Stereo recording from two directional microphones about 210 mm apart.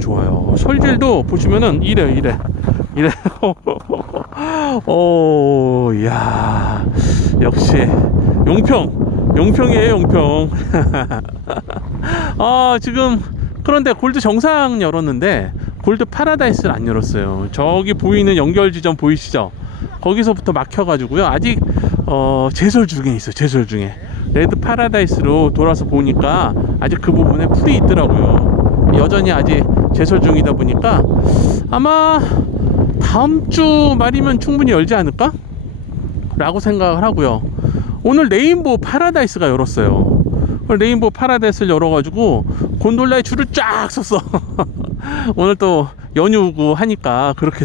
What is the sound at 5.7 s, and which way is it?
Speech, 15° left (ahead or behind).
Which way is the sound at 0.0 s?
20° left (ahead or behind).